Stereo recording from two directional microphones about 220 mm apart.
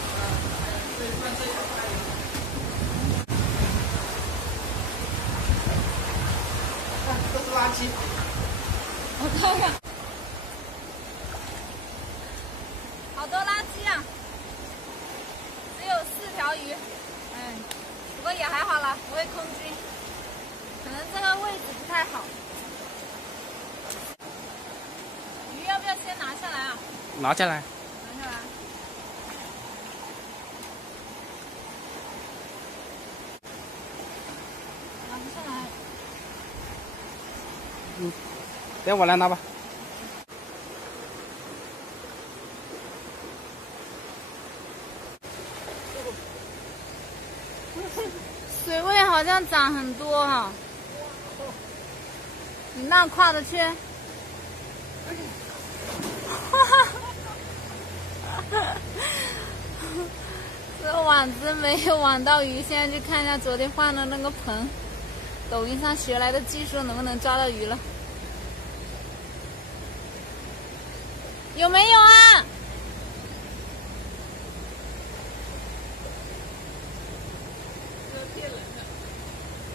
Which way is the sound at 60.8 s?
15° left (ahead or behind).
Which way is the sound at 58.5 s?
10° left (ahead or behind).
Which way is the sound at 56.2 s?
10° left (ahead or behind).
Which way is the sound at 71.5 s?
20° left (ahead or behind).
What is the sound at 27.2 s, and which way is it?
Speech, centre (ahead or behind).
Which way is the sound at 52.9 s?
10° left (ahead or behind).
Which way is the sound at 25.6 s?
5° right (ahead or behind).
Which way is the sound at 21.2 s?
5° left (ahead or behind).